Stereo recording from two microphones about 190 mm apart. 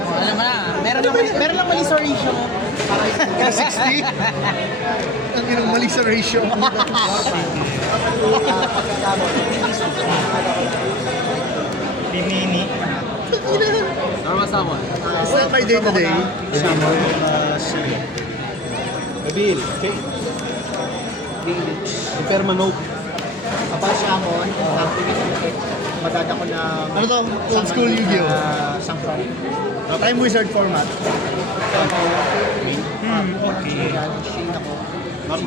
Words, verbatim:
Alam mo na, meron lang, meron lang mali sa ratio. sixty? Ang ginong mali sa ratio. Bimini. Normal sabon. It's not my day today. Sabon. Gabil. Okay. Permanok. Kapag sabon, madada ko na... Ano to? Old school Yu-Gi-Oh! Sangkang. Time Wizard format. Hmm, okay.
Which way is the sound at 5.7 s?
60° right (ahead or behind).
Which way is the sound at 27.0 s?
45° right (ahead or behind).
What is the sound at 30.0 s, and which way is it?
Speech, 55° right (ahead or behind).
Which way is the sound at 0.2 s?
20° left (ahead or behind).